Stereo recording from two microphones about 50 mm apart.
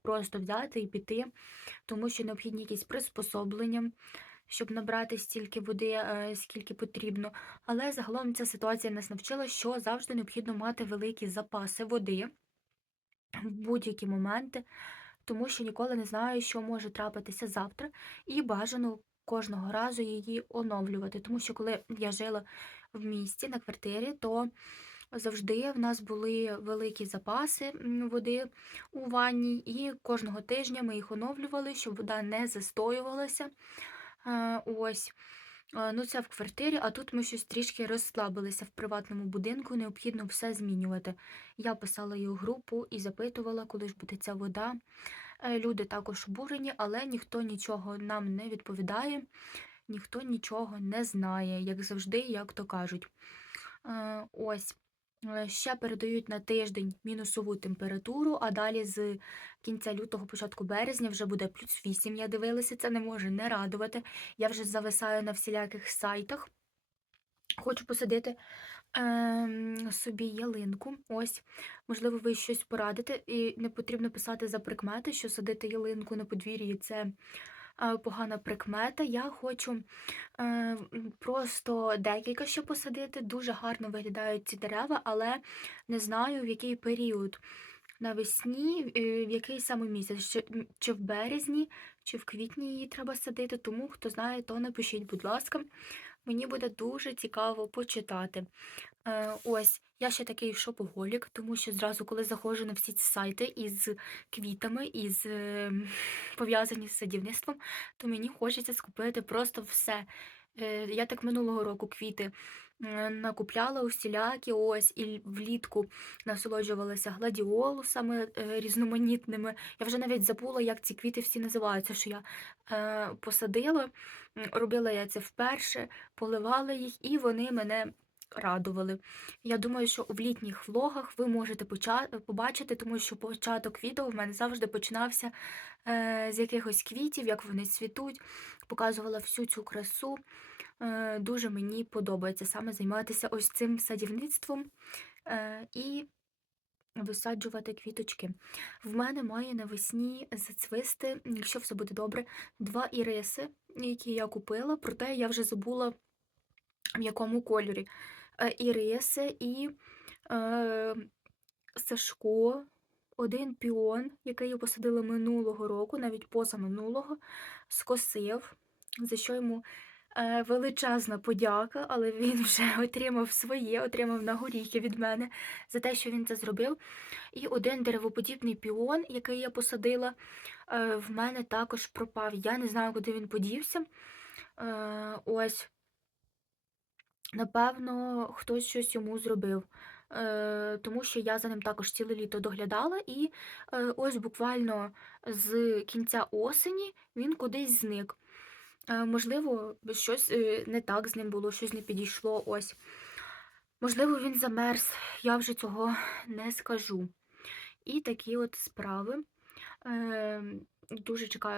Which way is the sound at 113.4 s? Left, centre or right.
Left.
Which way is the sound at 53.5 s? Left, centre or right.
Left.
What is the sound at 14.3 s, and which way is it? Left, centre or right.
Speech, left.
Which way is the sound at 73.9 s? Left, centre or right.
Left.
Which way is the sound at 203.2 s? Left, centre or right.
Left.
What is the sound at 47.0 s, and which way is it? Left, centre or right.
A woman's voice, left.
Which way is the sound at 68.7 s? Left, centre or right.
Left.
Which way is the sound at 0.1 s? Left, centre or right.
Left.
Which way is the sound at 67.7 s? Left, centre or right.
Left.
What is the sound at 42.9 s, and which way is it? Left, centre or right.
Speech, left.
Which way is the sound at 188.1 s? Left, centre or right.
Left.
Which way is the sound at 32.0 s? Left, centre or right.
Left.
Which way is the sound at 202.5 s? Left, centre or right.
Left.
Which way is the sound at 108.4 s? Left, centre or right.
Left.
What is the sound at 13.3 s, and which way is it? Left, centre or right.
Speech, left.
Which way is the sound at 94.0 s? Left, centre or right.
Left.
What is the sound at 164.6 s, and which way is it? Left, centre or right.
Speech, left.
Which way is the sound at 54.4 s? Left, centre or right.
Left.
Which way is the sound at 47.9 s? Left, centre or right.
Left.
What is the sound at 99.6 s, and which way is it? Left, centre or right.
Speech, left.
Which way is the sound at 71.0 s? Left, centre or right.
Left.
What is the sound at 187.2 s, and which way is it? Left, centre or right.
Speech, left.